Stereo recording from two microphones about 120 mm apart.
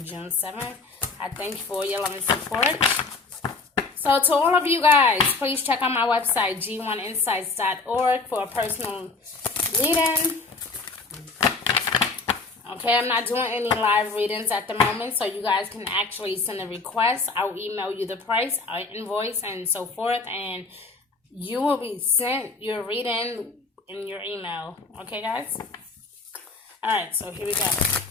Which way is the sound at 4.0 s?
15° right (ahead or behind).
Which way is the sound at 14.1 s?
15° right (ahead or behind).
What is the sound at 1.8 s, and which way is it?
Speech, 15° right (ahead or behind).